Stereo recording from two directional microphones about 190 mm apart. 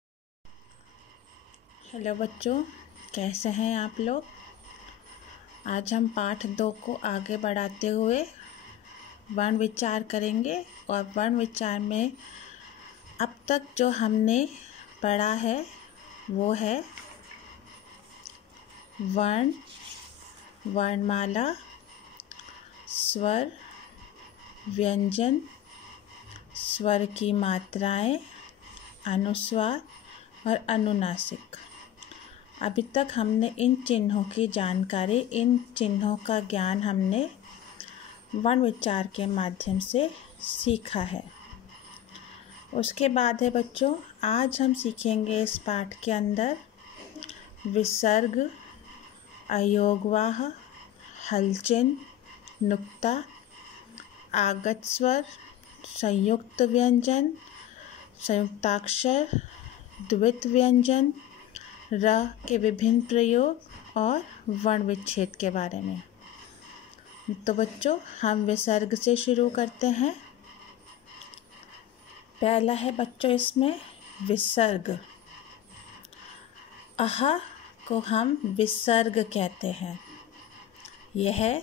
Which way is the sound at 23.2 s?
35° left (ahead or behind).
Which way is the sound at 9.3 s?
35° left (ahead or behind).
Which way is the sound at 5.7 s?
35° left (ahead or behind).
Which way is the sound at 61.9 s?
35° left (ahead or behind).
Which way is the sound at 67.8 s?
30° left (ahead or behind).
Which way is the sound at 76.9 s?
30° left (ahead or behind).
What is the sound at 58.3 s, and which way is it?
Speech, 35° left (ahead or behind).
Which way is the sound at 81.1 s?
35° left (ahead or behind).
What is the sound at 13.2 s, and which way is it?
A woman's voice, 35° left (ahead or behind).